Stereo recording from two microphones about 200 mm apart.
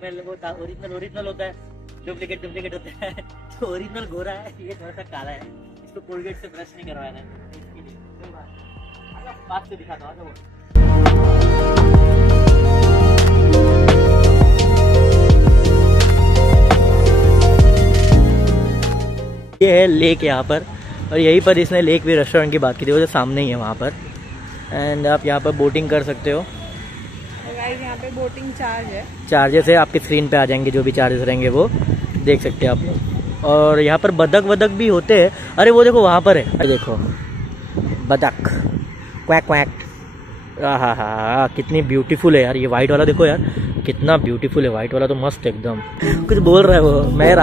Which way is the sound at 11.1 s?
Centre (ahead or behind).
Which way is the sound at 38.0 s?
15° right (ahead or behind).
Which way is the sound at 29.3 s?
10° left (ahead or behind).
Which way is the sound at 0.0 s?
5° right (ahead or behind).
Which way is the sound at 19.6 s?
10° left (ahead or behind).